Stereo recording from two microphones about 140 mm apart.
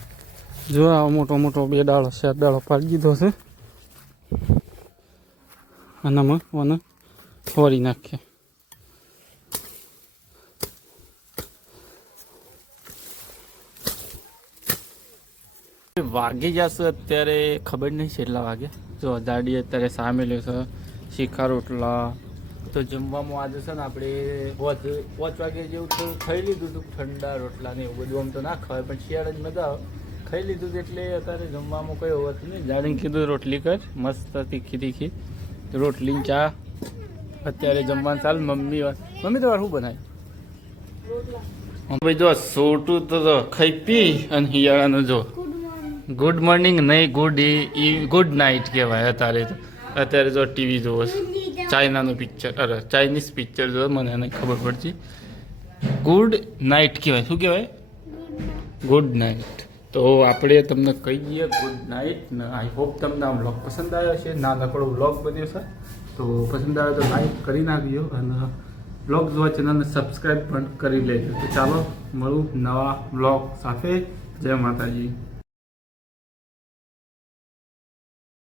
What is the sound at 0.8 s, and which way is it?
Speech, 25° right (ahead or behind).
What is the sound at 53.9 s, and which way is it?
A man's voice, 45° left (ahead or behind).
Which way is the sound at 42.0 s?
10° left (ahead or behind).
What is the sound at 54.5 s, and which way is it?
Speech, 25° left (ahead or behind).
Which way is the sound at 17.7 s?
15° right (ahead or behind).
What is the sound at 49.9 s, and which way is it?
A man's voice, centre (ahead or behind).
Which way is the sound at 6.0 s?
15° left (ahead or behind).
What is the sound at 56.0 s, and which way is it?
Speech, 30° left (ahead or behind).